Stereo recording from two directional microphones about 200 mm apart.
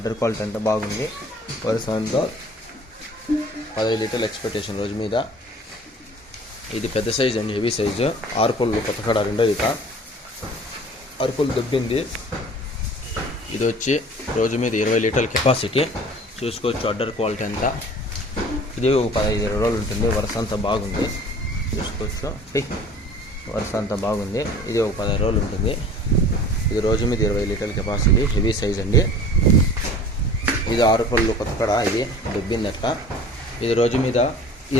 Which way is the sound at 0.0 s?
15° left (ahead or behind).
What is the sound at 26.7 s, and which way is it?
Speech, 20° left (ahead or behind).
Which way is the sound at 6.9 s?
30° left (ahead or behind).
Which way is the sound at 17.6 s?
45° left (ahead or behind).